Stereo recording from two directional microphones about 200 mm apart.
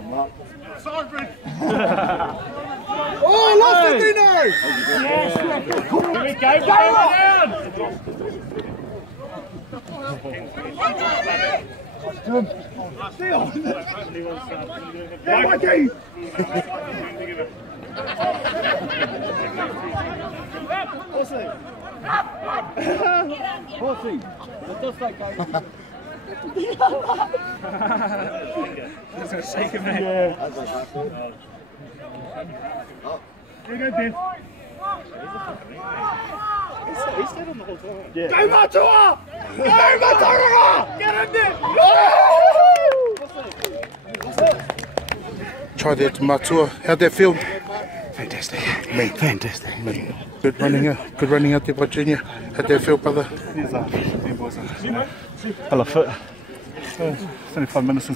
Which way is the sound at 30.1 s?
25° left (ahead or behind).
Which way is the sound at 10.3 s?
55° left (ahead or behind).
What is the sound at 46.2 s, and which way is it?
A man's voice, centre (ahead or behind).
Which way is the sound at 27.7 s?
50° left (ahead or behind).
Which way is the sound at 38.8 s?
50° left (ahead or behind).